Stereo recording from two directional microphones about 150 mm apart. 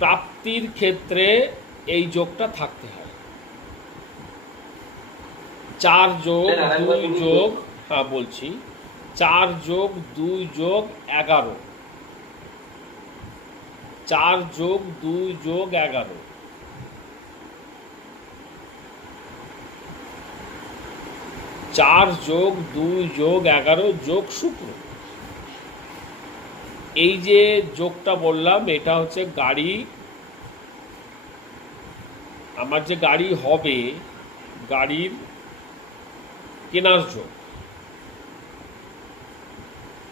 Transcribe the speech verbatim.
প্রাপ্তির ক্ষেত্রে এই যোগটা থাকতে হয়। চার যোগ দুই যোগ, হ্যাঁ বলছি, চার যোগ দুই যোগ এগারো, চার যোগ দুই যোগ এগারো, চার যোগ দুই যোগ এগারো যোগ শুক্র। এই যে যোগটা বললাম এটা হচ্ছে গাড়ি, আমার যে গাড়ি হবে গাড়ির কেনার যোগ।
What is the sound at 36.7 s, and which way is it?
Speech, 45° left (ahead or behind).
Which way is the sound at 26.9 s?
45° left (ahead or behind).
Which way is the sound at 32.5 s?
45° left (ahead or behind).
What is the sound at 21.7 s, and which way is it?
Speech, 45° left (ahead or behind).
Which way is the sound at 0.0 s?
45° left (ahead or behind).